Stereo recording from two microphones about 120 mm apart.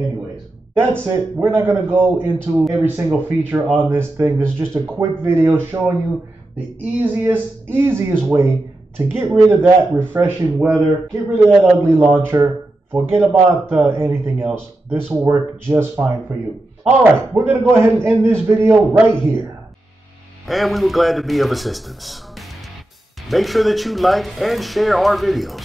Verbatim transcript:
Anyways, that's it. We're not going to go into every single feature on this thing. This is just a quick video showing you the easiest, easiest way to get rid of that refreshing weather, get rid of that ugly launcher. Forget about uh, anything else. This will work just fine for you. All right, we're going to go ahead and end this video right here. And we were glad to be of assistance. Make sure that you like and share our videos.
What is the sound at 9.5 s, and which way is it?
Speech, 20° right (ahead or behind).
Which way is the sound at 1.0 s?
20° right (ahead or behind).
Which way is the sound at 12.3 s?
25° right (ahead or behind).